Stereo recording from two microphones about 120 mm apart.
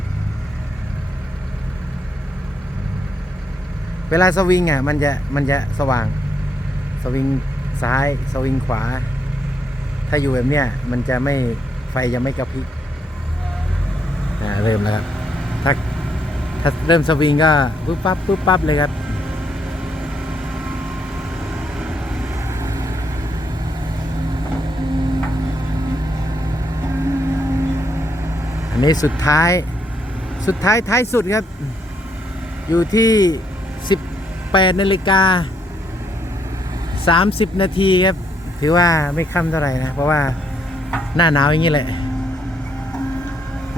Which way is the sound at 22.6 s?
30° right (ahead or behind).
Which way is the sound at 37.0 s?
50° left (ahead or behind).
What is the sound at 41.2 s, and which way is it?
Speech, 40° left (ahead or behind).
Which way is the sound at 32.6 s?
30° left (ahead or behind).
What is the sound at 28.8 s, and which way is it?
A man's voice, 35° left (ahead or behind).